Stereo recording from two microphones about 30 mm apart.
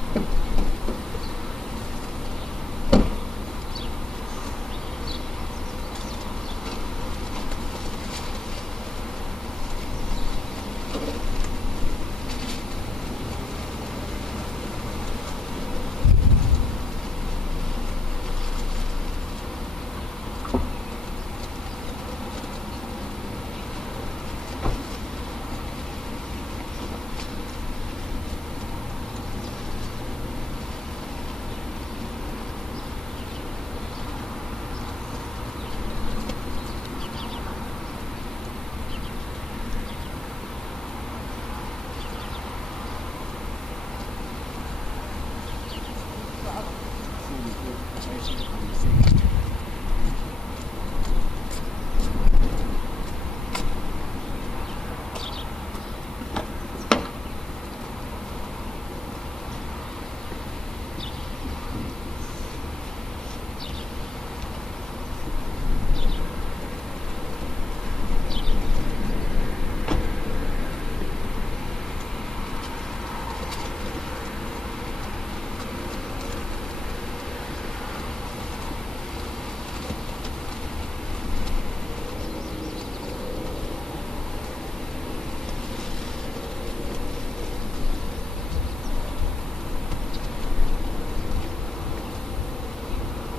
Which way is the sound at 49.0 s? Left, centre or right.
Left.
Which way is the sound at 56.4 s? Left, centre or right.
Left.